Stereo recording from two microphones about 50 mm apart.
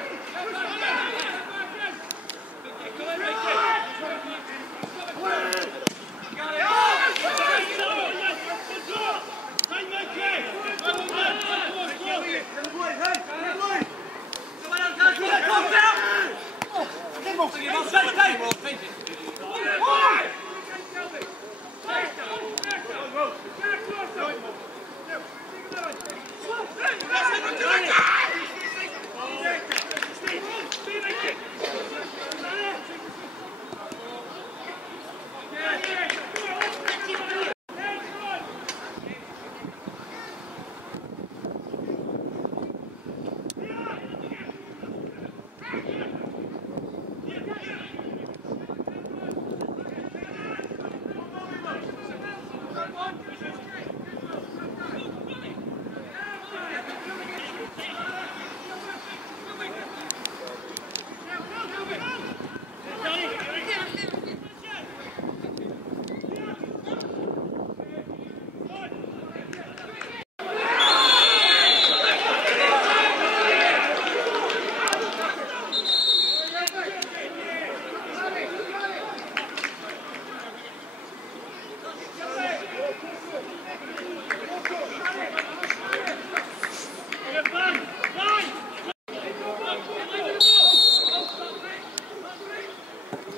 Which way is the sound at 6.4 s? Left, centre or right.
Right.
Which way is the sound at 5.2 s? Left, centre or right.
Right.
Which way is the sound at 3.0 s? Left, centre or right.
Centre.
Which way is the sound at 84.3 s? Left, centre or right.
Right.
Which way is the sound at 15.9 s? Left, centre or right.
Right.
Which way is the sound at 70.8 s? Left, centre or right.
Centre.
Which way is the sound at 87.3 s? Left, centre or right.
Centre.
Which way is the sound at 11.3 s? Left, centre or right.
Right.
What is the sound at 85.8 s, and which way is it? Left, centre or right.
Run, right.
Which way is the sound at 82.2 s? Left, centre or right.
Centre.